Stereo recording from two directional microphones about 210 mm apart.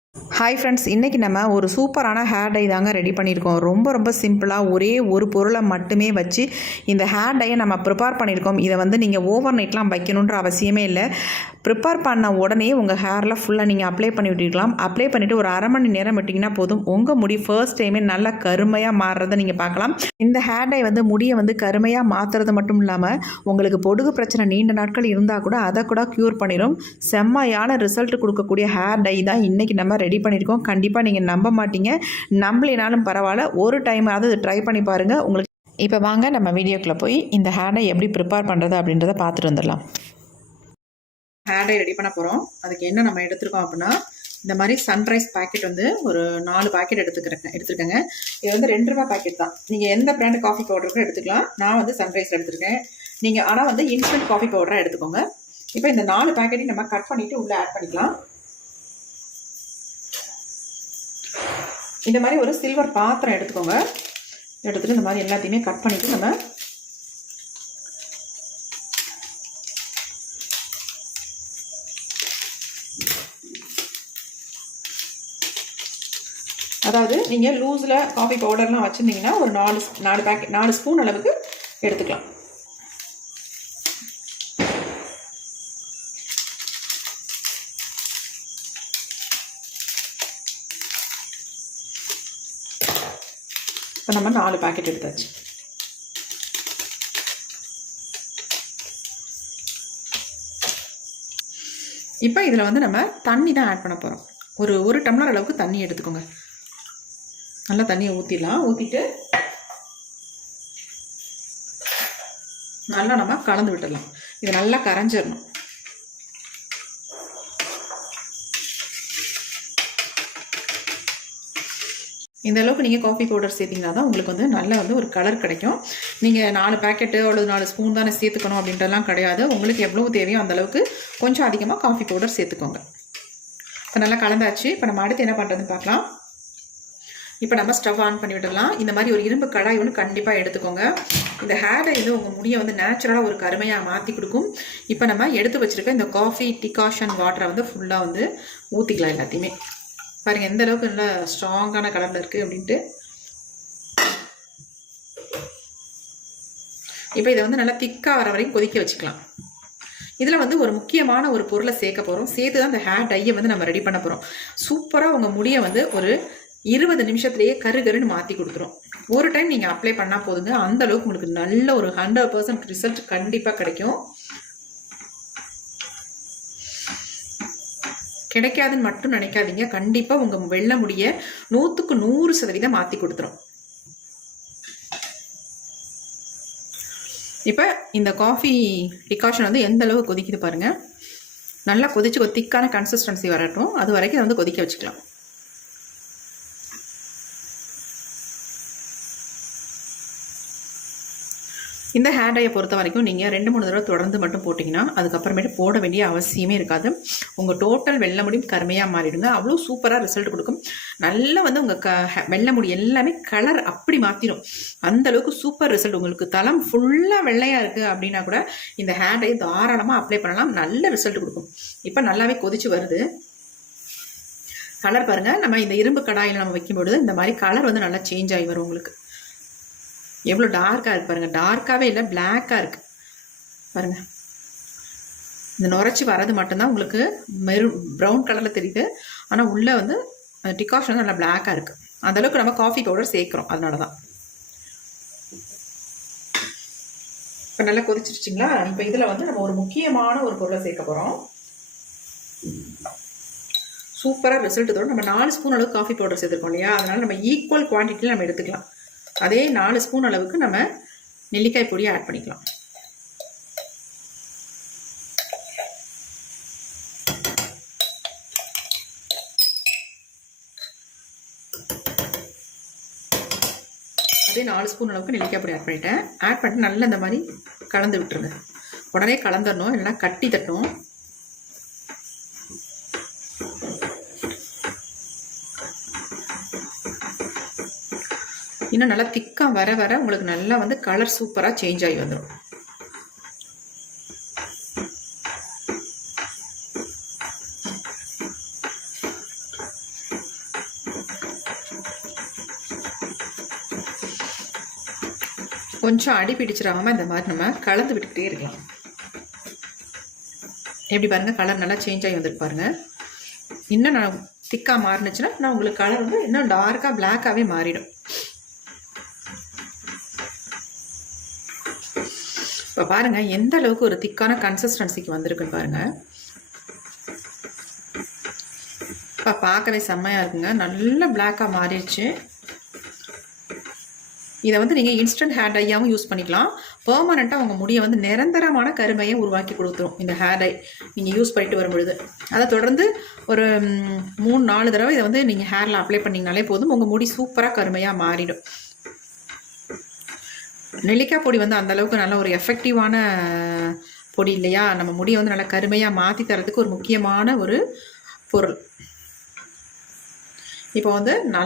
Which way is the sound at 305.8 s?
45° left (ahead or behind).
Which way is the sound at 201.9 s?
55° left (ahead or behind).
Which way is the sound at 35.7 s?
30° left (ahead or behind).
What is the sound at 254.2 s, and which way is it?
Speech, 50° left (ahead or behind).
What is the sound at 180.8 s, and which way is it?
Speech, 50° left (ahead or behind).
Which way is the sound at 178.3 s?
50° left (ahead or behind).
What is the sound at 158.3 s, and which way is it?
Speech, 50° left (ahead or behind).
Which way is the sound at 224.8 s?
50° left (ahead or behind).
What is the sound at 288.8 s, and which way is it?
A woman's voice, 50° left (ahead or behind).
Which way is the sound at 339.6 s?
70° left (ahead or behind).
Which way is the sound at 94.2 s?
20° left (ahead or behind).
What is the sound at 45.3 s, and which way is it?
Speech, 45° left (ahead or behind).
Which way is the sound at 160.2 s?
50° left (ahead or behind).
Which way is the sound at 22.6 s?
15° left (ahead or behind).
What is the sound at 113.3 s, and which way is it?
Speech, 50° left (ahead or behind).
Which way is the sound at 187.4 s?
50° left (ahead or behind).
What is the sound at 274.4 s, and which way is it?
A woman's voice, 50° left (ahead or behind).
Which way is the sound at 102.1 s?
50° left (ahead or behind).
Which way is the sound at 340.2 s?
50° left (ahead or behind).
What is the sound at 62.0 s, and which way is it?
Speech, 20° left (ahead or behind).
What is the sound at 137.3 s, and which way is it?
Speech, 50° left (ahead or behind).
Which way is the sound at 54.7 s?
40° left (ahead or behind).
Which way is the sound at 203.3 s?
50° left (ahead or behind).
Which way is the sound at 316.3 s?
45° left (ahead or behind).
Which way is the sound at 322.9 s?
50° left (ahead or behind).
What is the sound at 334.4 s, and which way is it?
A woman's voice, 50° left (ahead or behind).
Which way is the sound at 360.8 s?
50° left (ahead or behind).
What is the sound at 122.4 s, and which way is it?
Speech, 45° left (ahead or behind).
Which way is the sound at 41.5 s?
50° left (ahead or behind).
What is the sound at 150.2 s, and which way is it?
Speech, 50° left (ahead or behind).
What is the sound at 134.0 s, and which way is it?
Speech, 50° left (ahead or behind).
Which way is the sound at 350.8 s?
50° left (ahead or behind).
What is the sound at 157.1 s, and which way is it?
Speech, 50° left (ahead or behind).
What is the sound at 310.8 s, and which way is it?
Speech, 50° left (ahead or behind).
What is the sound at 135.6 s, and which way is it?
Speech, 45° left (ahead or behind).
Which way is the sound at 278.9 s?
50° left (ahead or behind).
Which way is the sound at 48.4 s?
25° left (ahead or behind).